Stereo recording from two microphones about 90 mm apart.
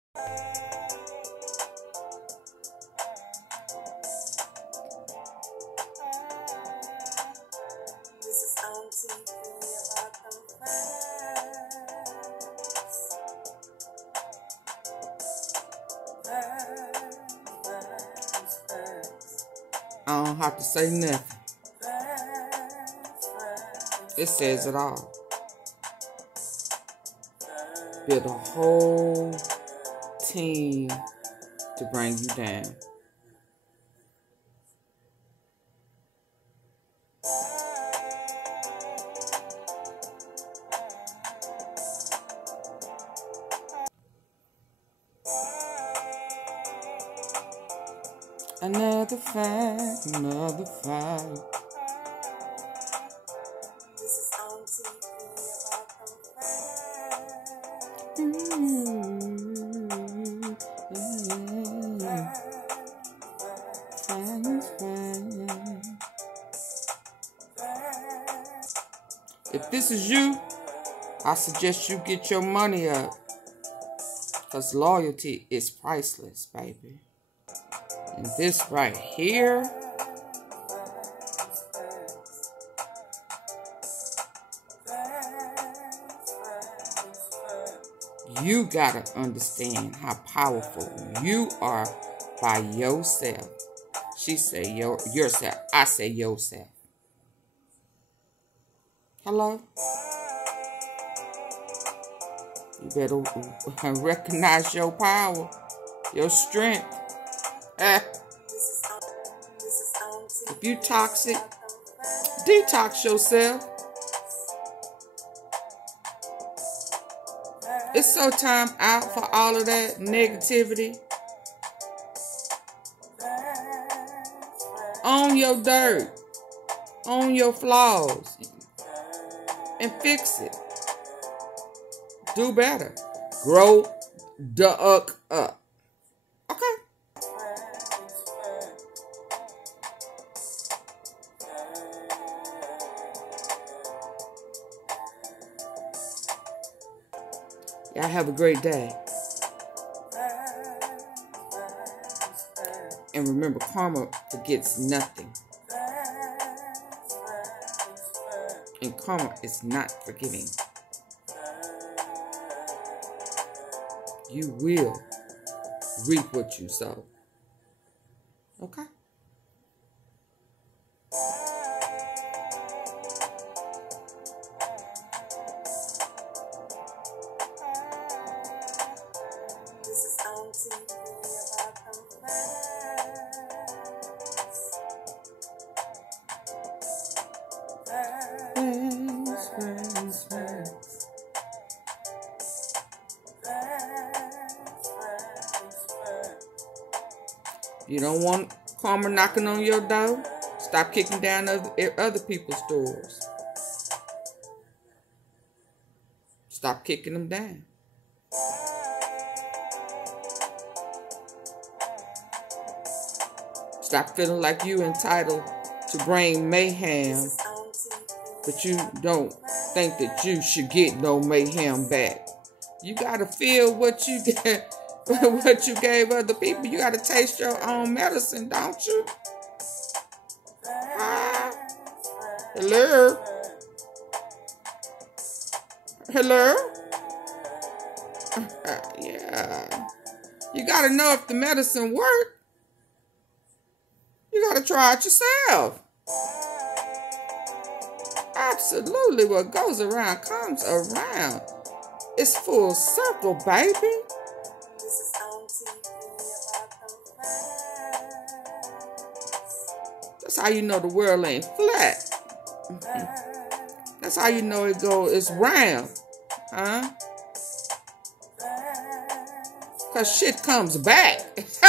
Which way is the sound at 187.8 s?
15° left (ahead or behind).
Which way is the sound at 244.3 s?
15° right (ahead or behind).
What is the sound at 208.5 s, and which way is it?
Music, 40° right (ahead or behind).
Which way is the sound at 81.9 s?
15° left (ahead or behind).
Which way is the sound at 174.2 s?
Centre (ahead or behind).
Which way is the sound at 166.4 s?
15° right (ahead or behind).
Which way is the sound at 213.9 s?
10° right (ahead or behind).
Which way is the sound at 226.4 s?
5° right (ahead or behind).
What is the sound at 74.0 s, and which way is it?
Music, 30° right (ahead or behind).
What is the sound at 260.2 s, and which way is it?
Music, 15° right (ahead or behind).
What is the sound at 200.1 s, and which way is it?
Music, 5° left (ahead or behind).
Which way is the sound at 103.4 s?
25° right (ahead or behind).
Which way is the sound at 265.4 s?
15° right (ahead or behind).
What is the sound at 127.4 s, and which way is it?
A woman's voice, 15° right (ahead or behind).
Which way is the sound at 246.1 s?
35° right (ahead or behind).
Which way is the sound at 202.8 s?
5° left (ahead or behind).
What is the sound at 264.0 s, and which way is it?
A woman's voice, 15° right (ahead or behind).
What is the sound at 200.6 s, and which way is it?
Speech, 15° right (ahead or behind).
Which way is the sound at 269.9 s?
15° right (ahead or behind).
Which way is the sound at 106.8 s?
30° right (ahead or behind).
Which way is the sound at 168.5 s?
10° right (ahead or behind).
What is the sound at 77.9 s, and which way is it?
Music, 25° right (ahead or behind).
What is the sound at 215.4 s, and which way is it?
Music, 40° right (ahead or behind).